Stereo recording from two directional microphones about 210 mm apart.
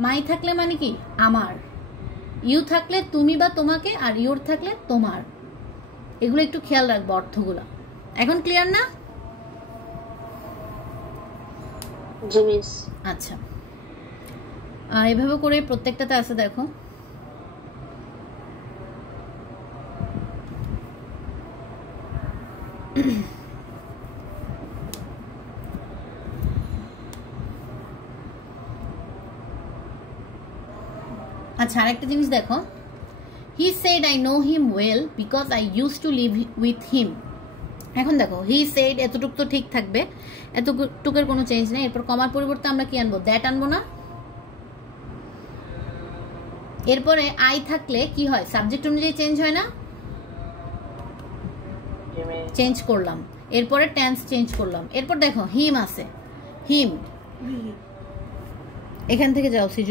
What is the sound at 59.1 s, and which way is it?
A woman's voice, 40° left (ahead or behind).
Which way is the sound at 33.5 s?
50° left (ahead or behind).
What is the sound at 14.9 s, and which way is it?
A woman's voice, 50° left (ahead or behind).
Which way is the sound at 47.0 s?
50° left (ahead or behind).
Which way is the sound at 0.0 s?
45° left (ahead or behind).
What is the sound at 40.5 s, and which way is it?
A woman's voice, 50° left (ahead or behind).